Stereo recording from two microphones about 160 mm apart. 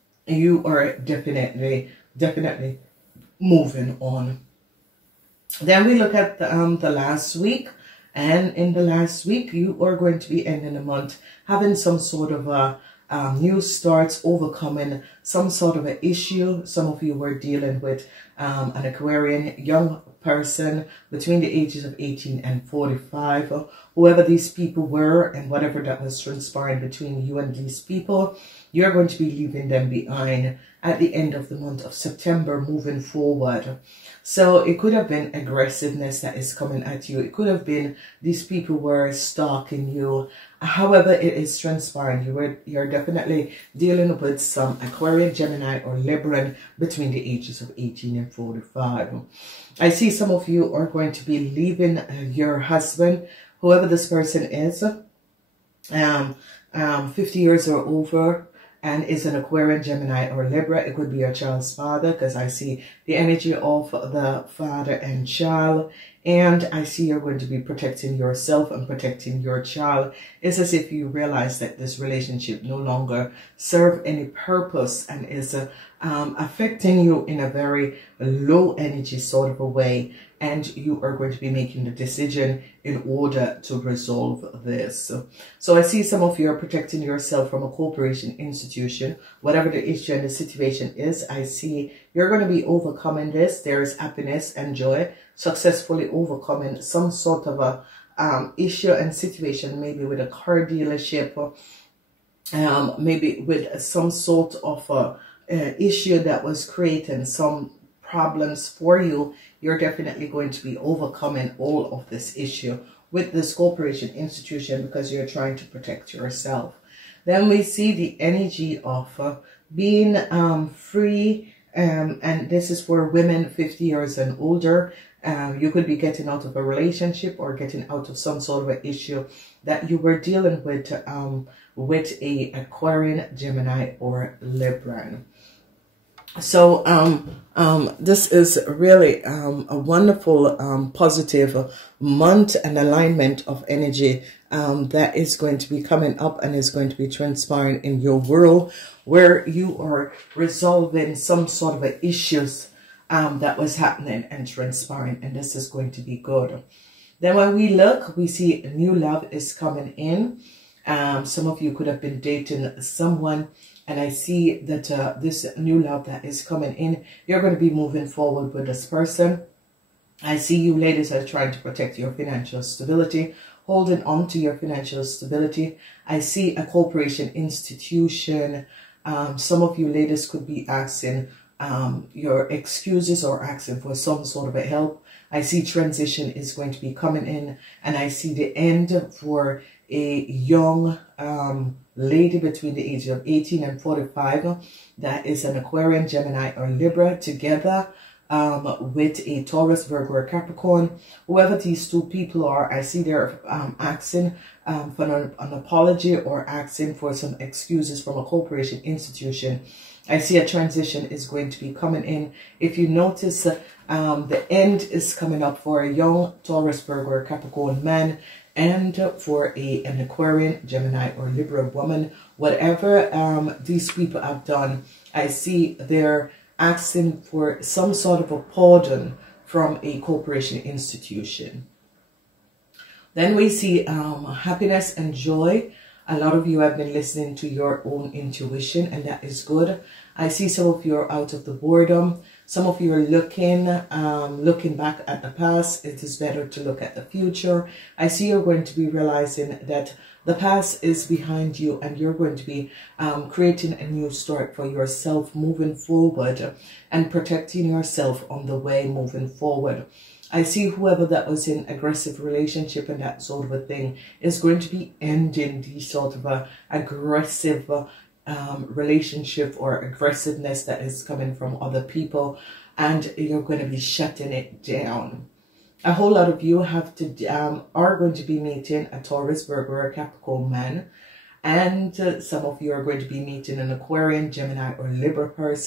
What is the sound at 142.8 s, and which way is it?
Speech, 45° right (ahead or behind).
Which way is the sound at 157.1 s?
45° right (ahead or behind).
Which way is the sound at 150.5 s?
50° right (ahead or behind).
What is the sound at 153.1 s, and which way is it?
Speech, 50° right (ahead or behind).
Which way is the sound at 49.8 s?
50° right (ahead or behind).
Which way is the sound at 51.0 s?
50° right (ahead or behind).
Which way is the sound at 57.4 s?
50° right (ahead or behind).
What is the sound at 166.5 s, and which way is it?
Speech, 45° right (ahead or behind).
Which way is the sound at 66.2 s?
50° right (ahead or behind).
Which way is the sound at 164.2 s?
50° right (ahead or behind).